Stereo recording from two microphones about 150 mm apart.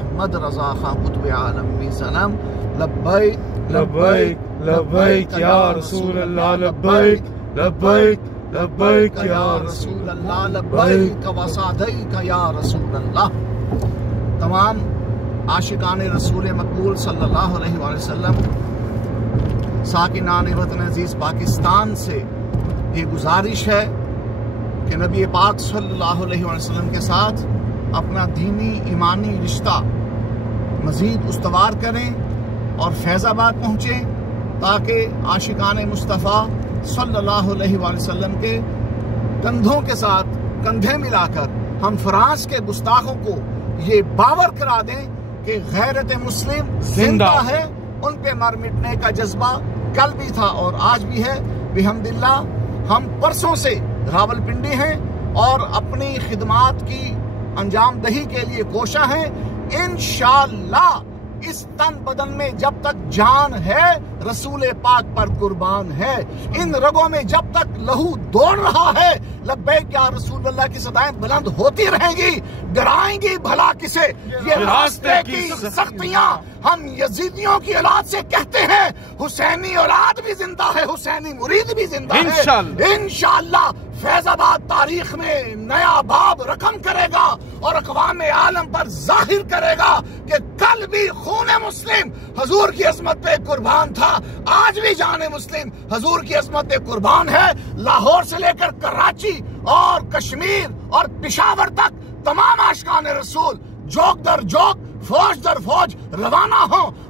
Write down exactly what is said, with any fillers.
مدرسة خاموتوی عالم میزنم لبیک لبیک لبیک یا رسول الله لبیک لبیک لبیک یا رسول اللہ لبیک و سعدیک یا رسول اللہ۔ تمام عاشقان رسول مقبول صلی اللہ علیہ وآلہ وسلم ساکنان وطن عزیز پاکستان سے یہ گزارش ہے کہ نبی پاک صلی اللہ علیہ وآلہ وسلم کے ساتھ اپنا دینی ایمانی رشتہ مزید استوار کریں اور فیض آباد پہنچیں تاکہ عاشقان مصطفیٰ صلی اللہ علیہ وآلہ وسلم کے کندھوں کے ساتھ کندھے ملا کر ہم فرانس کے گستاخوں کو یہ باور کرا دیں کہ غیرت مسلم زندہ ہے، ان پہ مر مٹنے کا جذبہ کل بھی تھا اور آج بھی ہے۔ بحمداللہ ہم پرسوں سے راولپنڈی ہیں اور اپنی خدمات کی انجام دہی کے لیے کوشاں ہیں۔ انشاءاللہ اس تن بدن میں جب تک جان ہے رسول پاک پر قربان ہے، ان رگوں میں جب تک لہو دوڑ رہا ہے لبیک یا رسول اللہ کی صدائیں بلند ہوتی رہیں گی۔ ڈرائیں گی بھلا کسے یہ راستے کی سختیاں، ہم یزیدیوں کی اولاد سے کہتے ہیں حسینی اولاد بھی زندہ ہے، حسینی مرید بھی زندہ ہے۔ انشاءاللہ فیض آباد تاریخ میں نیا باب رقم کرے گا اور اقوام عالم پر ظاہر کرے گا کہ کل بھی خون مسلم حضور کی عظمت پہ قربان تھا، آج بھی جان مسلم حضور کی عظمت پہ قربان ہے۔ لاہور سے لے کر کراچی اور کشمیر اور پشاور تک تمام عاشقان رسول جوک در جوک فوج در فوج روانہ ہوں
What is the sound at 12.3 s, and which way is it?
Speech, 30° left (ahead or behind).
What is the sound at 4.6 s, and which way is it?
Mantra, 25° left (ahead or behind).